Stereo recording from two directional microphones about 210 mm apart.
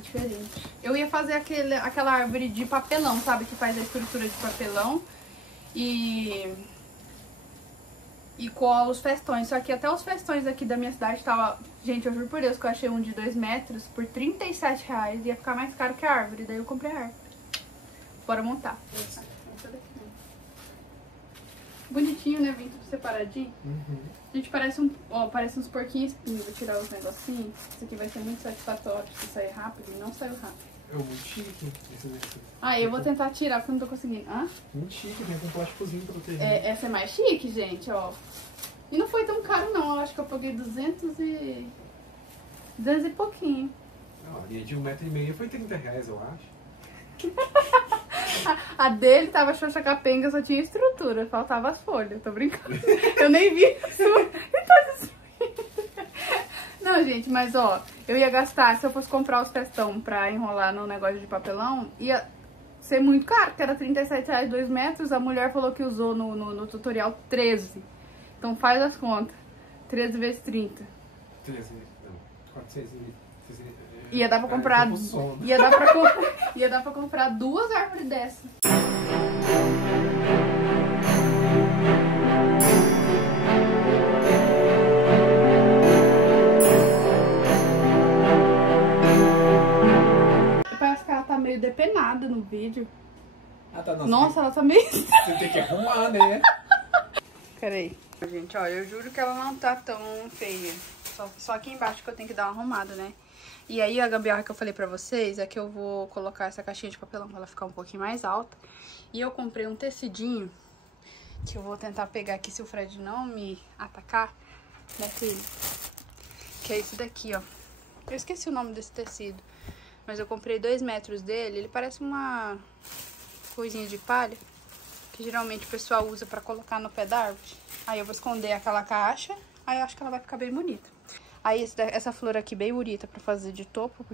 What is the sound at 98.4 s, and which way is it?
A woman's voice, 5° left (ahead or behind).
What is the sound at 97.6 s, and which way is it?
Speech, 10° right (ahead or behind).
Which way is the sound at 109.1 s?
25° left (ahead or behind).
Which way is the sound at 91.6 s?
35° right (ahead or behind).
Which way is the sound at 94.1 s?
35° right (ahead or behind).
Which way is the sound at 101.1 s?
5° left (ahead or behind).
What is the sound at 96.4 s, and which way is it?
Chuckle, 25° right (ahead or behind).